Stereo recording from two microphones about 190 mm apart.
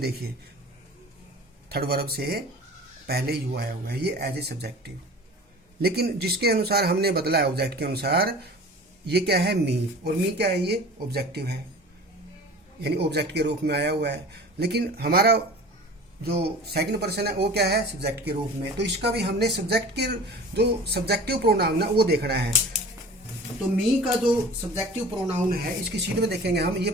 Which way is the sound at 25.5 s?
55° right (ahead or behind).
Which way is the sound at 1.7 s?
55° right (ahead or behind).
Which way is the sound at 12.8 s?
60° right (ahead or behind).